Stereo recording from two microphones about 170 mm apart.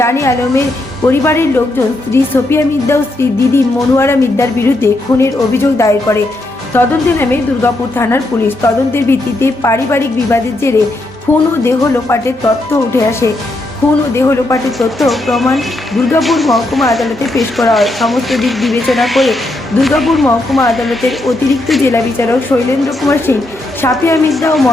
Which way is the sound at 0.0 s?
15° left (ahead or behind).